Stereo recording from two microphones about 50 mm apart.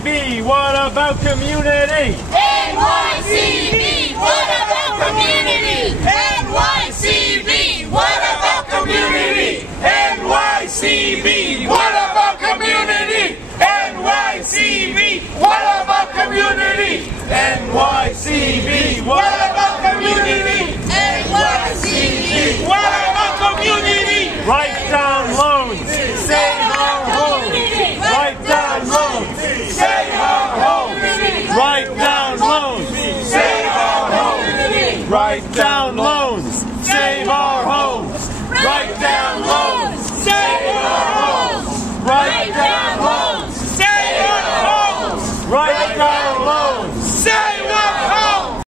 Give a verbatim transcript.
B, what about community? N Y C B, what about community? N Y C B, what about community? N Y C B, what about community? N Y C B, what about community? N Y C B, what about community? N Y C B, what about community? Write down loans, save our homes. Write down loans, save our homes. Write down loans, save our homes. Write down loans, save our homes. Write down loans, save our homes. Write down loans, save our homes. Write down loans, save our homes.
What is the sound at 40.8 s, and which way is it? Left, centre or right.
Chatter, right.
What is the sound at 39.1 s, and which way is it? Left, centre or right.
Battle cry, right.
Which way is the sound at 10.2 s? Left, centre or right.
Right.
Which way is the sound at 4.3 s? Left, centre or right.
Centre.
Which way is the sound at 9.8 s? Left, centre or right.
Right.